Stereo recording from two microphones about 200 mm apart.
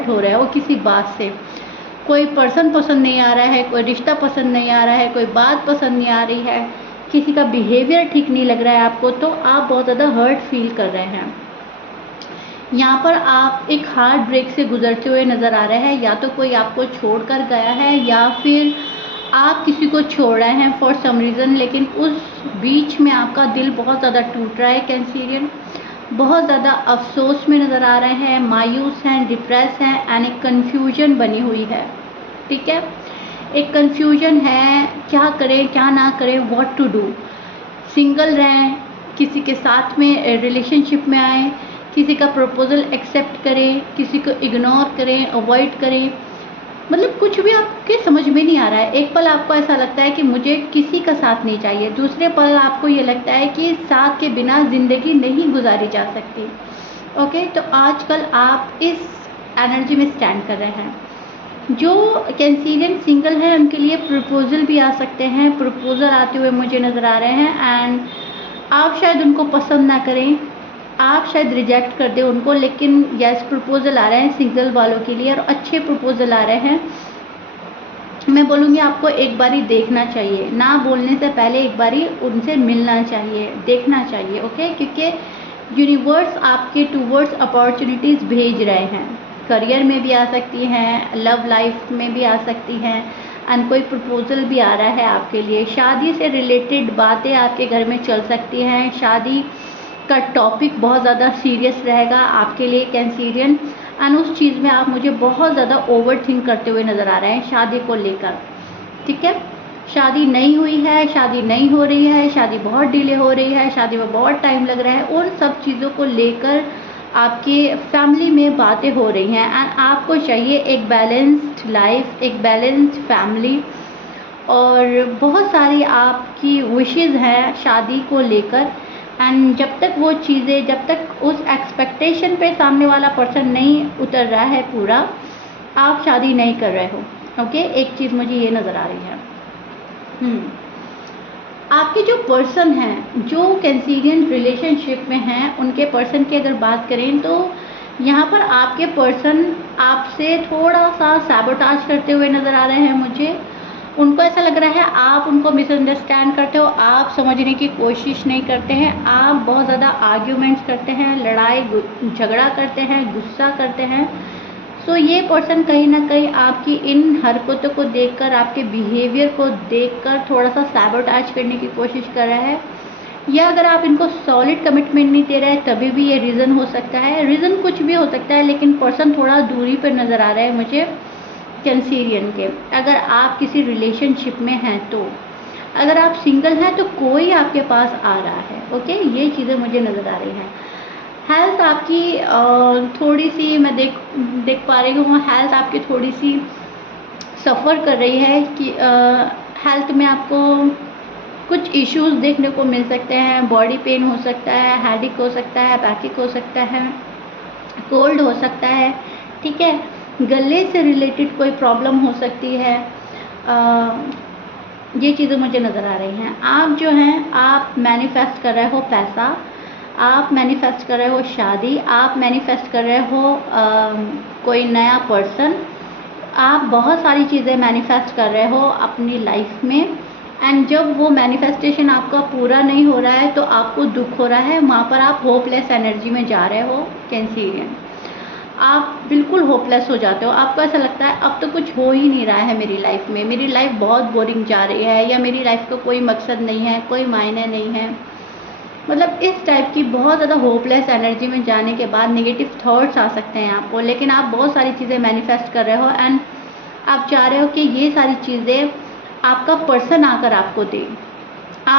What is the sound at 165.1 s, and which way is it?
A woman's voice, 55° left (ahead or behind).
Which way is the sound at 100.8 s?
70° left (ahead or behind).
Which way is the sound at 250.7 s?
75° left (ahead or behind).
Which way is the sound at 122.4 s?
65° left (ahead or behind).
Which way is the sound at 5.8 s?
75° left (ahead or behind).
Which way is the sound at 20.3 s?
65° left (ahead or behind).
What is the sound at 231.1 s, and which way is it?
A woman's voice, 55° left (ahead or behind).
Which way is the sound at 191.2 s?
55° left (ahead or behind).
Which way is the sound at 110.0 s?
65° left (ahead or behind).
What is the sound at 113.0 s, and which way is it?
A woman's voice, 70° left (ahead or behind).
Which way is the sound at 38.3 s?
75° left (ahead or behind).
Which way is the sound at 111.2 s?
65° left (ahead or behind).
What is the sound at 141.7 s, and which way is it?
A woman's voice, 80° left.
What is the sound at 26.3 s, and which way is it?
A woman's voice, 80° left.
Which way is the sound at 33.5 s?
80° left.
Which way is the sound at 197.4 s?
65° left (ahead or behind).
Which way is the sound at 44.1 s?
85° left.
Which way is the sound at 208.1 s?
50° left (ahead or behind).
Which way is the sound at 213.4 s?
55° left (ahead or behind).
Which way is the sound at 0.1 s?
65° left (ahead or behind).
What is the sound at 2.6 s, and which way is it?
A woman's voice, 90° left.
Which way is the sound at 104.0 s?
65° left (ahead or behind).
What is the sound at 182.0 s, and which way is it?
A woman's voice, 60° left (ahead or behind).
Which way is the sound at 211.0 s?
60° left (ahead or behind).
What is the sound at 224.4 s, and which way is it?
A woman's voice, 50° left (ahead or behind).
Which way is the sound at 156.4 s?
55° left (ahead or behind).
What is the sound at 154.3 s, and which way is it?
A woman's voice, 60° left (ahead or behind).